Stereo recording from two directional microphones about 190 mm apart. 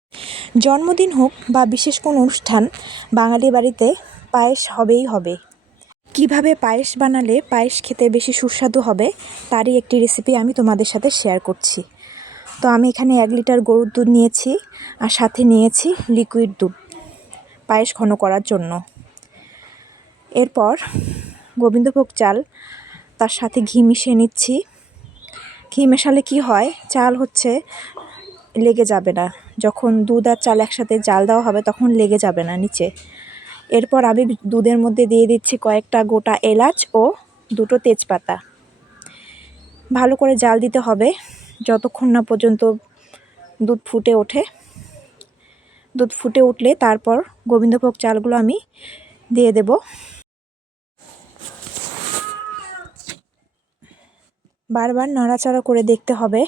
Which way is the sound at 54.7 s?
15° right (ahead or behind).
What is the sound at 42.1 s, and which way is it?
Speech, 5° right (ahead or behind).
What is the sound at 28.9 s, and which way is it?
Speech, 15° right (ahead or behind).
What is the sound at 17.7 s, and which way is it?
Speech, 15° right (ahead or behind).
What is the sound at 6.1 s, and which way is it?
A woman's voice, 40° right (ahead or behind).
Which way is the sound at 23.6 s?
20° left (ahead or behind).